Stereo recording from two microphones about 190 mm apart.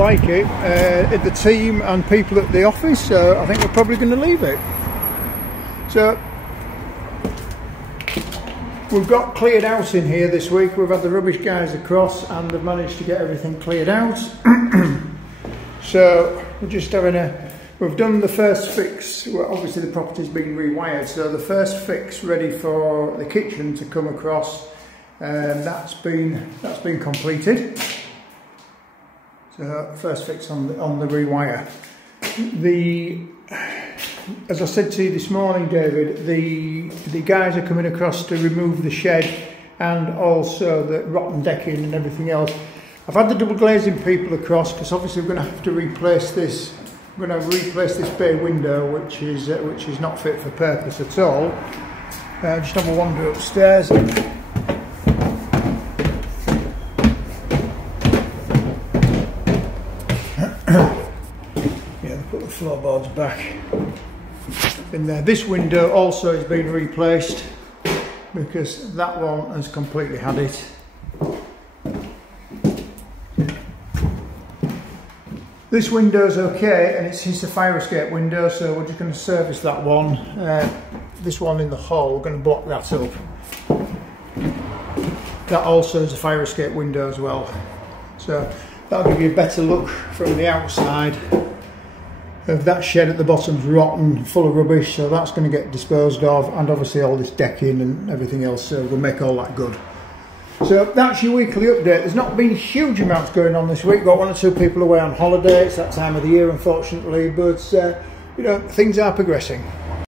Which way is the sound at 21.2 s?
5° right (ahead or behind).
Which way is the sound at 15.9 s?
Centre (ahead or behind).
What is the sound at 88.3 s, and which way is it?
Speech, centre (ahead or behind).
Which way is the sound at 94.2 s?
10° right (ahead or behind).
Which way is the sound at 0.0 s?
5° left (ahead or behind).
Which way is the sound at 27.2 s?
10° right (ahead or behind).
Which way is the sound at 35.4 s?
15° right (ahead or behind).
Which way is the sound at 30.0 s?
15° right (ahead or behind).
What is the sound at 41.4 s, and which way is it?
Speech, 10° right (ahead or behind).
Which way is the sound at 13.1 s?
10° right (ahead or behind).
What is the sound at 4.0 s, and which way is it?
Speech, 25° right (ahead or behind).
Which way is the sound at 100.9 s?
20° right (ahead or behind).